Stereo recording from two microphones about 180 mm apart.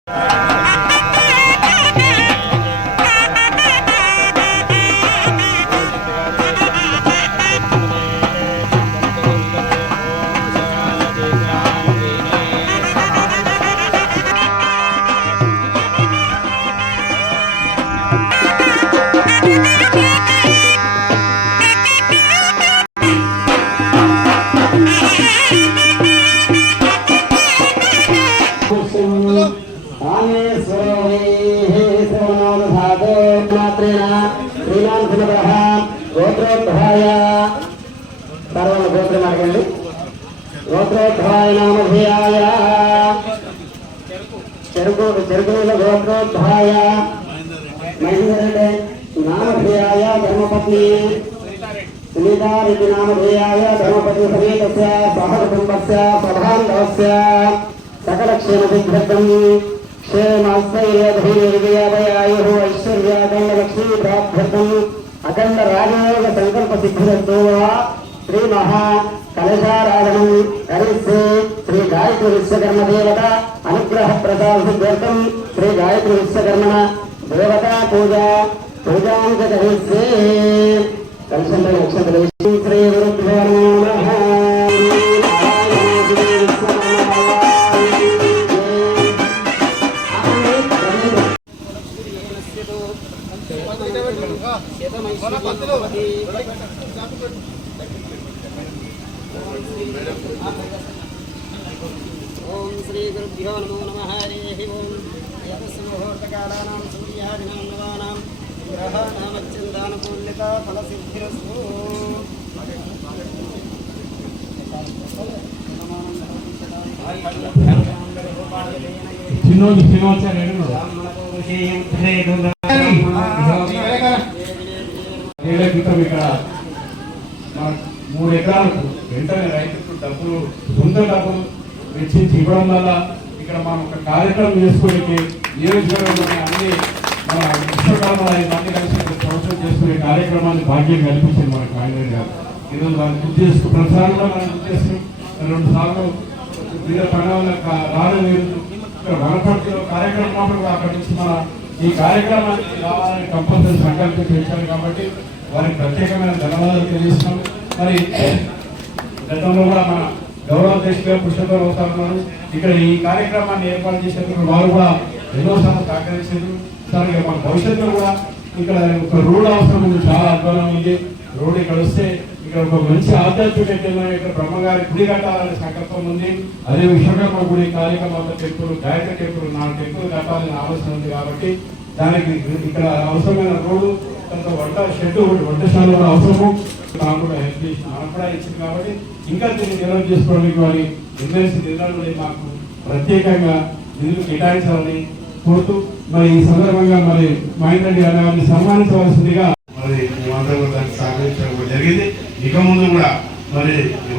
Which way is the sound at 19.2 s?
20° right (ahead or behind).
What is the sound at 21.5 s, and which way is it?
Bagpipes, 55° right (ahead or behind).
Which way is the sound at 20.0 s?
35° right (ahead or behind).